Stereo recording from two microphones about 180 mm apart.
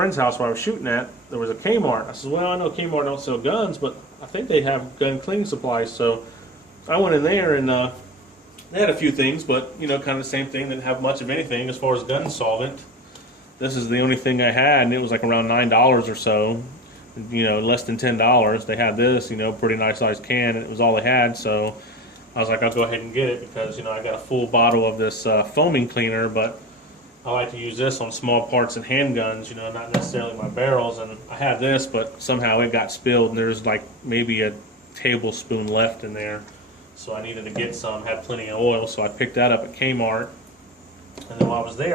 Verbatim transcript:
friend's house where I was shooting at, there was a Kmart. I said, well, I know Kmart don't sell guns, but I think they have gun cleaning supplies. So I went in there, and uh, they had a few things, but, you know, kind of the same thing. They didn't have much of anything as far as gun solvent. This is the only thing I had, and it was like around nine dollars or so, you know, less than ten dollars. They had this, you know, pretty nice sized can, and it was all they had. So I was like, I'll go ahead and get it because, you know, I got a full bottle of this uh, foaming cleaner, but I like to use this on small parts and handguns, you know, not necessarily my barrels. And I had this, but somehow it got spilled, and there's like maybe a tablespoon left in there. So I needed to get some, had plenty of oil, so I picked that up at Kmart. And then while I was there,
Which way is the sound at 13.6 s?
65° left (ahead or behind).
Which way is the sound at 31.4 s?
45° left (ahead or behind).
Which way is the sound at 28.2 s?
55° left (ahead or behind).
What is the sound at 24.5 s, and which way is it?
Speech, 55° left (ahead or behind).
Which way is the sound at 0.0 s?
15° left (ahead or behind).